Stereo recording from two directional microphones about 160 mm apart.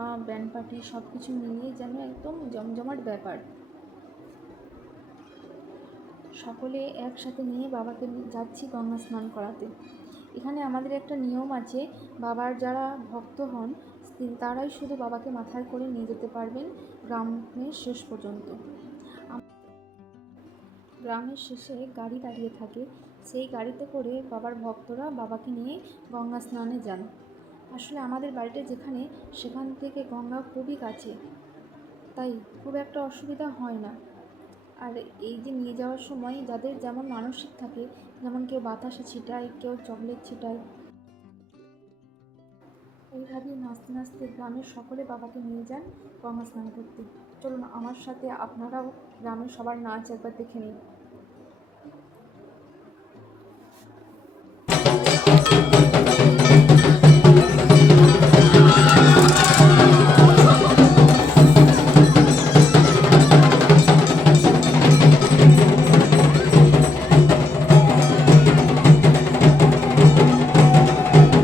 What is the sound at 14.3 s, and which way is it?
A woman's voice, 15° right (ahead or behind).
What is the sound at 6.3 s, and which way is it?
A woman's voice, 10° right (ahead or behind).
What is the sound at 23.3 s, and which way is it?
A woman's voice, 15° right (ahead or behind).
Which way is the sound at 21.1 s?
15° right (ahead or behind).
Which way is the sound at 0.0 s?
15° right (ahead or behind).